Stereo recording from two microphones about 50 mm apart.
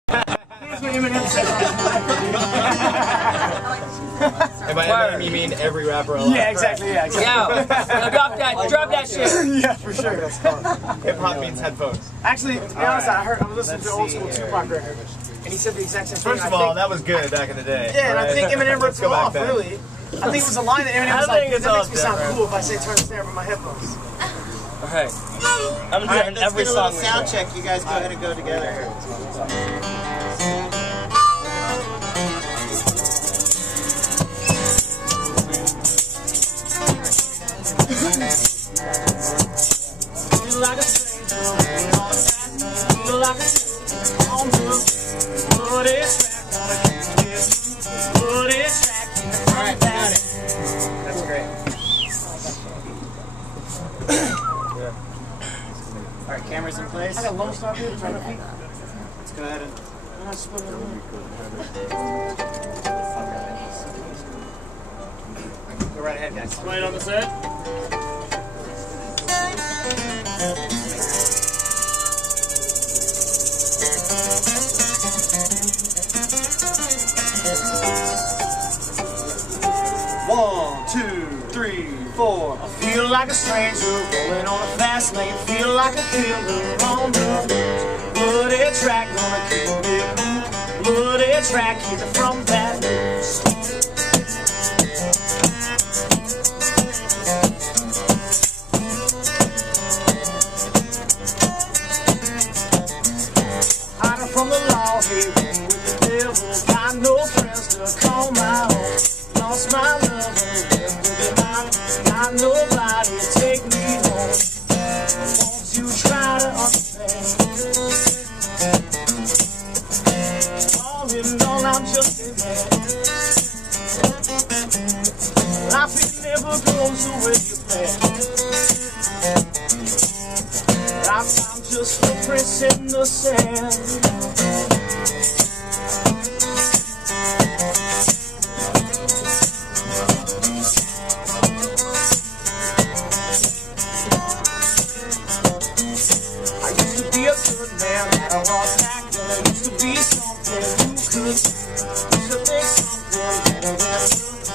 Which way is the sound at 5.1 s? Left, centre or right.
Right.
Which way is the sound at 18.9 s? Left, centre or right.
Centre.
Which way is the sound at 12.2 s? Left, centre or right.
Centre.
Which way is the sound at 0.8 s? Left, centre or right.
Centre.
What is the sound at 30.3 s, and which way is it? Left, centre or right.
Music, centre.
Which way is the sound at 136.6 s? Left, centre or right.
Centre.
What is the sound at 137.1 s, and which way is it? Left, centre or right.
Music, centre.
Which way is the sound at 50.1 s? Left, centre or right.
Left.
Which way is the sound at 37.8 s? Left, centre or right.
Centre.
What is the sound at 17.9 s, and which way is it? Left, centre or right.
Speech, centre.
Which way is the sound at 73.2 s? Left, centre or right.
Centre.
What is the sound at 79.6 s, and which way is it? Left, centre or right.
Music, centre.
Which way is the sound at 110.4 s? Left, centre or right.
Centre.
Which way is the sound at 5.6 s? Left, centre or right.
Right.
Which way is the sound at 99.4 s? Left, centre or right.
Centre.